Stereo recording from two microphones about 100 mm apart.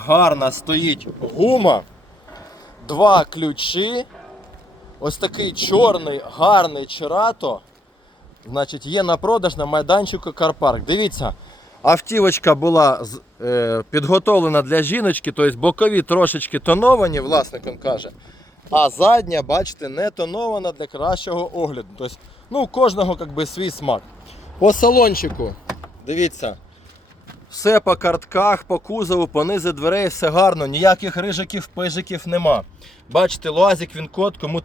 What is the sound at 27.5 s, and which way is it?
Speech, 30° left (ahead or behind).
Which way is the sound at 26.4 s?
90° left.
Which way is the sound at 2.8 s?
50° left (ahead or behind).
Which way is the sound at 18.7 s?
20° left (ahead or behind).